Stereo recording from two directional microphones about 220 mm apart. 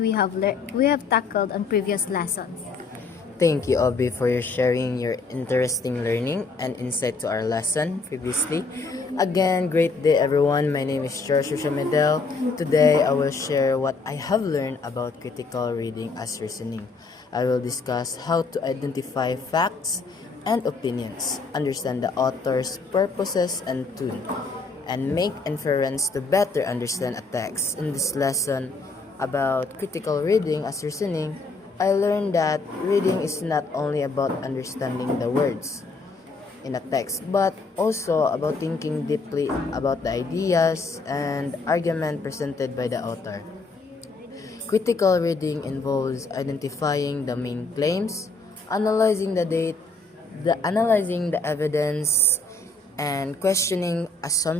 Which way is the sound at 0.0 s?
45° left (ahead or behind).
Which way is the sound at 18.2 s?
15° left (ahead or behind).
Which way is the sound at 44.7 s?
15° left (ahead or behind).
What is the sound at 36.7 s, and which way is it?
Speech, 15° left (ahead or behind).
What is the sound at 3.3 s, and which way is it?
Speech, 15° left (ahead or behind).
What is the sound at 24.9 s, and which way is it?
Speech, 15° left (ahead or behind).